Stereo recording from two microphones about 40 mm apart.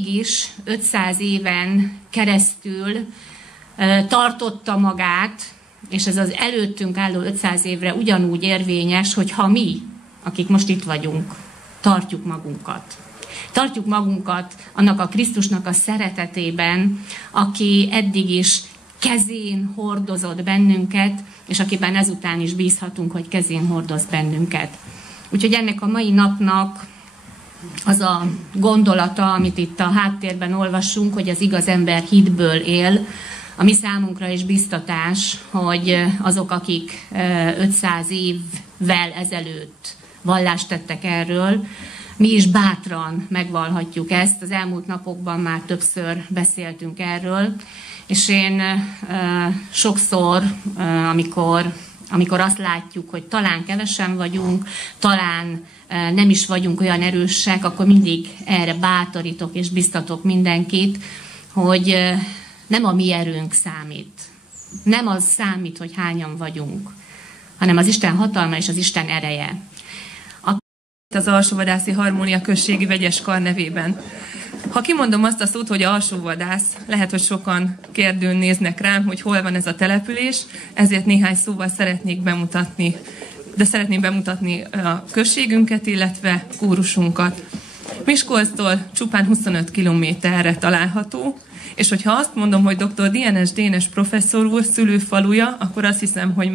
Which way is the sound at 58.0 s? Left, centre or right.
Centre.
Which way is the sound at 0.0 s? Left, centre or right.
Centre.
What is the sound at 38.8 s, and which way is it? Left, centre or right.
Speech, centre.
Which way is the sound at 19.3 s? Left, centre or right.
Centre.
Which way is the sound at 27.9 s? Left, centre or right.
Centre.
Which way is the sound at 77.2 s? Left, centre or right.
Centre.